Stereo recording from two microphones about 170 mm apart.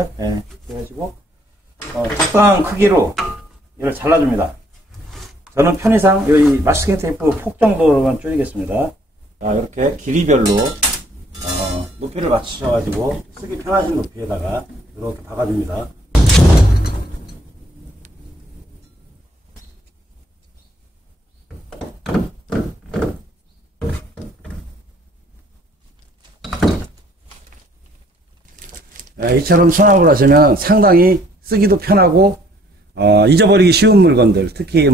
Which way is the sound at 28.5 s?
55° right (ahead or behind).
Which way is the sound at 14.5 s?
10° right (ahead or behind).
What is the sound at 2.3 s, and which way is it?
Speech, 15° right (ahead or behind).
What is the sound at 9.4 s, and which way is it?
Speech, 50° right (ahead or behind).